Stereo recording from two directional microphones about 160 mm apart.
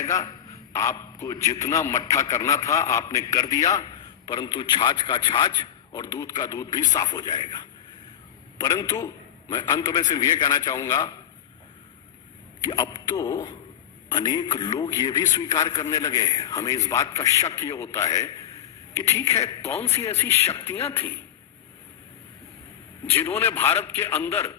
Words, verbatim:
आपको जितना मट्ठा करना था आपने कर दिया, परंतु छाछ का छाछ और दूध का दूध भी साफ हो जाएगा। परंतु मैं अंत में सिर्फ यह कहना चाहूंगा कि अब तो अनेक लोग ये भी स्वीकार करने लगे हैं, हमें इस बात का शक ये होता है कि ठीक है, कौन सी ऐसी शक्तियां थी जिन्होंने भारत के अंदर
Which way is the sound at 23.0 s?
15° left (ahead or behind).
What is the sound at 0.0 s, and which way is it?
A man's voice, 20° left (ahead or behind).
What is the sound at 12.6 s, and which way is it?
A man's voice, 25° left (ahead or behind).